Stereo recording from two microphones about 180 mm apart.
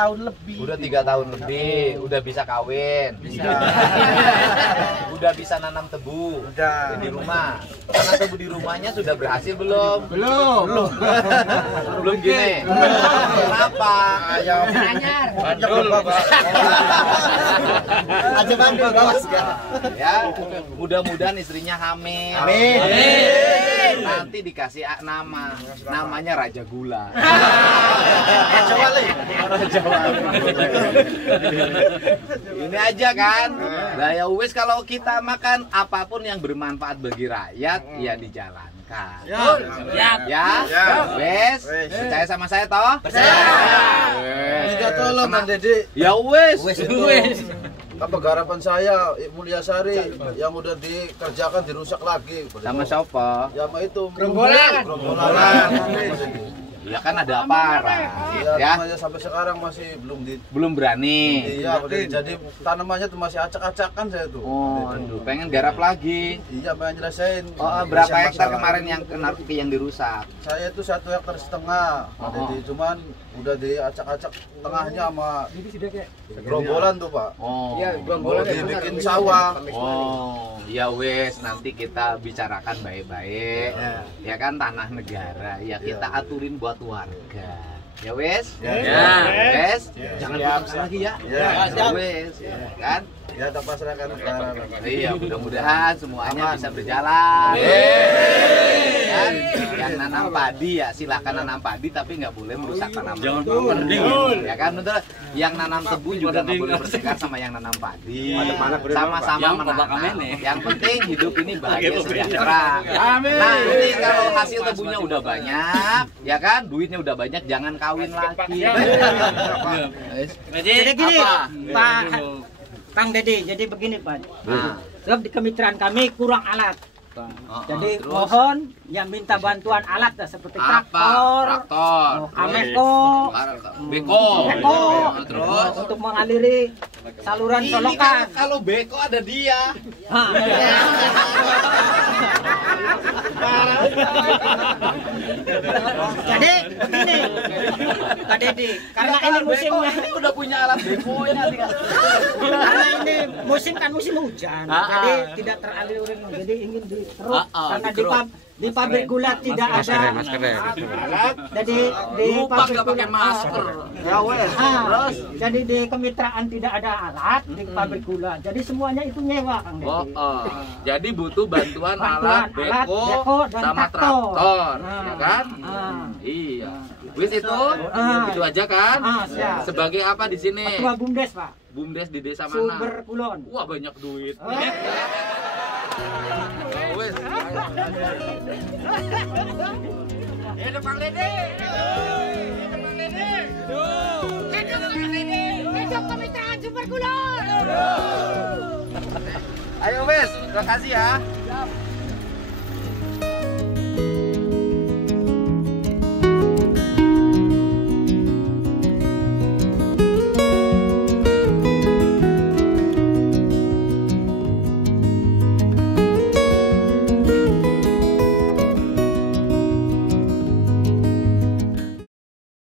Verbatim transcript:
tahun lebih. Udah tiga tahun lebih, udah bisa kawin, bisa. Udah bisa nanam tebu, udah di rumah. Nanam tebu di rumahnya sudah berhasil belum? Belum. Belum. Belum gini. Kenapa? Ayam. Anyar. Bandul, Bapak. Aja bandul, Bos. Ya, mudah-mudahan istrinya hamil. Amin. Amin. Nanti dikasih nama. Namanya Raja Gula. Raja Wali. Raja Wali. Ini aja kan. Nah ya wis, kalau kita makan apapun yang bermanfaat bagi rakyat ya dijalankan. Ya. Ya. Wes, percaya sama saya toh? Percaya. Minta tolong Bang Deddy. Ya wis. Wis. Apa garapan saya Mulyasari yang udah dikerjakan dirusak lagi. Sama siapa? Ya sama itu. Gerombolan. Gerombolan. Ya kan ada aparat. Ya, ya. Sampai sekarang masih belum di belum berani. Iya, jadi tanamannya tuh masih acak-acakan saya tuh. Oh, aduh, pengen garap lagi. Iya, pengen nyelesain. Oh, berapa hektar kemarin yang kena yang dirusak? Saya itu satu hektar setengah. Oh. Jadi cuman udah diacak-acak tengahnya sama gerombolan tuh, Pak. Oh. Iya, gerombolan dibikin sawah. Oh, ya wes, nanti kita bicarakan baik-baik. Ya. Ya kan tanah negara. Ya kita ya. Aturin buat warga. Ya wes, ya, ya. Wes, ya. Jangan putus lagi ya. Ya, ya. Wes, ya. Kan? Ya, tak pasrahkan sekarang. Iya, mudah-mudahan semuanya aman. Bisa berjalan. Kan? Yang nanam padi ya silakan nanam padi, tapi nggak boleh merusak tanaman. Jangan penting. Ya kan, betul. Yang nanam tebu juga nggak boleh bertengkar sama yang nanam padi. Sama-sama menanam. Yang penting hidup ini bahagia sejahtera. Nah, ini kalau hasil tebunya udah banyak, ya kan, duitnya udah banyak, jangan kawin lagi. Jadi gini, Pak Kang Deddy, jadi begini Pak. Sebab di kemitraan kami kurang alat. Oh, jadi oh, mohon yang minta bantuan alat lah, seperti traktor, traktor, ameko, beko, beko, terus untuk mengaliri saluran solokan. Kalau beko ada dia. Jadi begini, Pak Deddy, karena ini musimnya udah punya alat bekonya, karena ini musim kan musim hujan, jadi tidak teraliri, jadi ingin di terus ah, ah, karena di, pab, di pabrik gula masker, tidak masker, ada masker, masker, alat, jadi di pabrik gula masker. Ya wes. Terus jadi di kemitraan tidak ada alat di pabrik gula. Jadi semuanya itu nyewa Kang Deddy. Oh, oh. Jadi butuh bantuan, bantuan alat, beko, alat, beko dan sama traktor, traktor nah, ya kan? Ah, iya. Wis itu, ah, itu aja kan? Ah, sebagai apa di sini? Ketua Bumdes, Pak. Bumdes di desa mana? Sumber Kulon. Wah, banyak duit. Oh. Wes. Hidup Bang Deddy. Hidup Bang Deddy. Hidup Bang Deddy. Hidup kemitraan Sumber Kulon. Ayo wes, terima kasih ya.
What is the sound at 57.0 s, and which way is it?
A man's voice, 5° left (ahead or behind).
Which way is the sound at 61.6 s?
Centre (ahead or behind).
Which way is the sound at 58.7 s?
10° left (ahead or behind).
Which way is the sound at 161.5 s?
15° right (ahead or behind).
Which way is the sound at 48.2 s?
10° left (ahead or behind).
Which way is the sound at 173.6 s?
25° left (ahead or behind).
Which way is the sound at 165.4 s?
20° right (ahead or behind).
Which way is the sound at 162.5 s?
30° left (ahead or behind).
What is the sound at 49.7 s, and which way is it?
A man's voice, 10° left (ahead or behind).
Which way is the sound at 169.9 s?
25° left (ahead or behind).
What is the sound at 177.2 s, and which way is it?
A man's voice, 25° left (ahead or behind).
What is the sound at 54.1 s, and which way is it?
A man's voice, 25° left (ahead or behind).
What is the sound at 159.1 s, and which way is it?
A man's voice, 15° right (ahead or behind).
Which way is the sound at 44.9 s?
5° left (ahead or behind).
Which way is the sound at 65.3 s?
5° left (ahead or behind).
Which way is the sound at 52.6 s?
5° left (ahead or behind).